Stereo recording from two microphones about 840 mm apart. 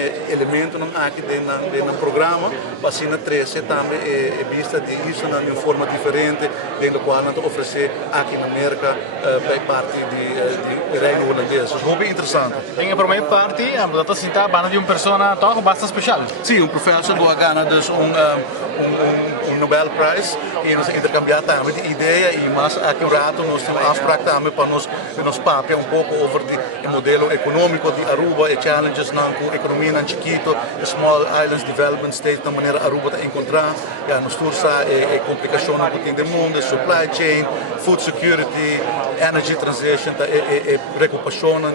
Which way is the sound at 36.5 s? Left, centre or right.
Left.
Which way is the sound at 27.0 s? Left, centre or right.
Left.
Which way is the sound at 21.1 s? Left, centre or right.
Left.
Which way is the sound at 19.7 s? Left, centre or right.
Left.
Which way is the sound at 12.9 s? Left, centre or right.
Left.